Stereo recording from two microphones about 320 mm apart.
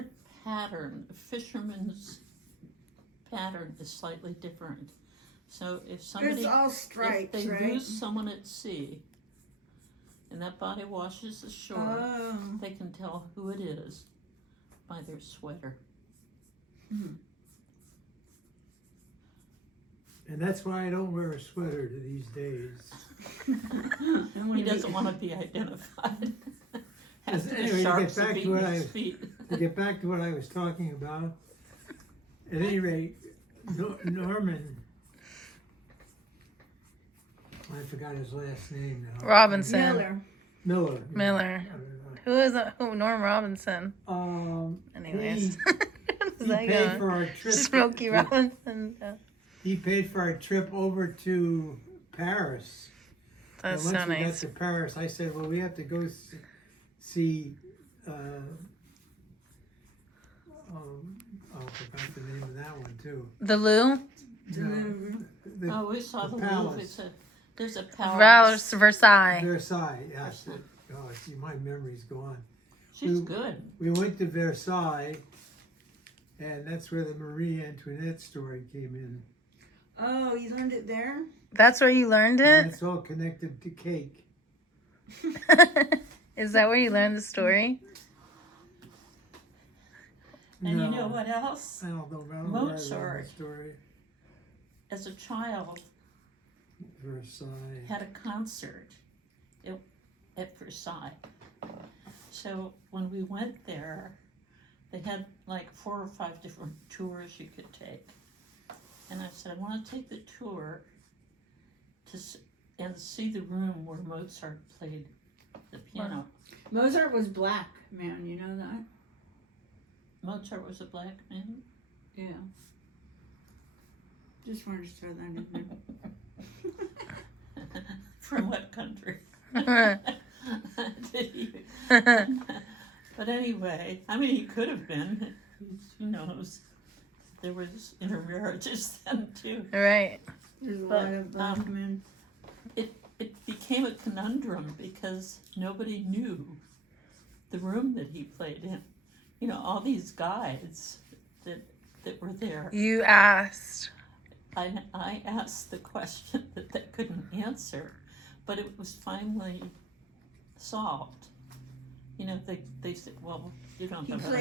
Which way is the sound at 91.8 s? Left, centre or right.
Centre.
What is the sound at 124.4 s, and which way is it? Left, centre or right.
Speech, right.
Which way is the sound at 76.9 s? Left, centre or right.
Centre.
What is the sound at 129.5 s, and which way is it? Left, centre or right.
A woman's voice, centre.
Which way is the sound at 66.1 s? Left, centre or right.
Centre.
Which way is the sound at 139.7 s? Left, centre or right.
Centre.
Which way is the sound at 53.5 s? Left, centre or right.
Centre.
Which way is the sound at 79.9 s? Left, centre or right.
Right.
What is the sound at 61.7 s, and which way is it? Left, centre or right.
Beatboxing, left.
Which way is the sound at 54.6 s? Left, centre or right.
Centre.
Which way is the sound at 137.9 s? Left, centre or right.
Centre.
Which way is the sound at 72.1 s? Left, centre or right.
Centre.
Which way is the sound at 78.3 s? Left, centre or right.
Centre.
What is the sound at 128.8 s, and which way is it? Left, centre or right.
Speech, centre.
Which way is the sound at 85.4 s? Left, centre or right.
Centre.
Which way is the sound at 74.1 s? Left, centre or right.
Centre.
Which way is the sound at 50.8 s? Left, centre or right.
Centre.